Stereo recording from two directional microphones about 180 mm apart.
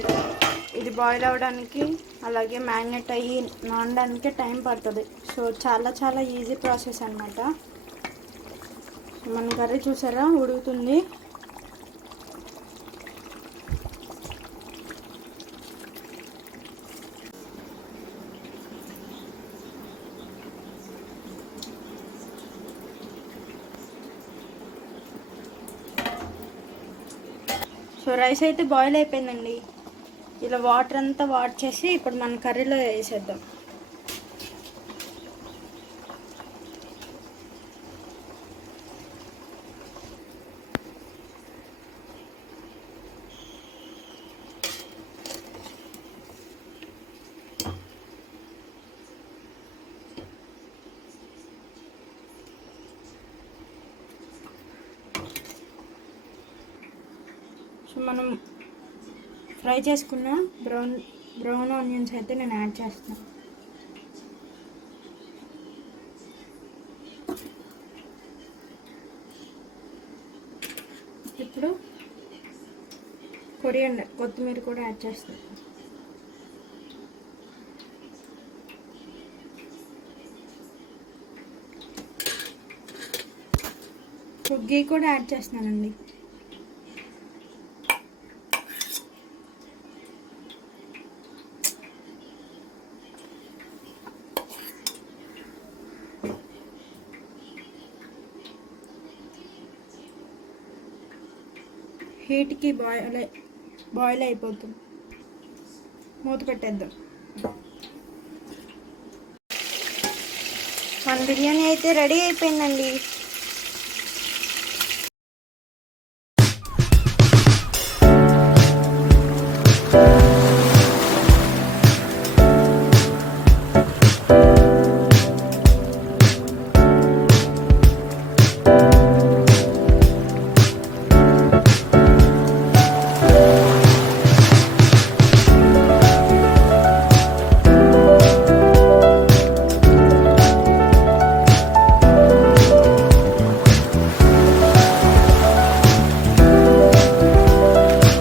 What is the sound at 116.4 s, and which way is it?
Music, centre (ahead or behind).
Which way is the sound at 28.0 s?
5° right (ahead or behind).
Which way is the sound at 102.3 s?
55° right (ahead or behind).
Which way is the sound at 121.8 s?
Centre (ahead or behind).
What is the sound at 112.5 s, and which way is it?
Speech, 15° right (ahead or behind).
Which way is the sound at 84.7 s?
60° right (ahead or behind).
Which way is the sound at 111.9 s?
Centre (ahead or behind).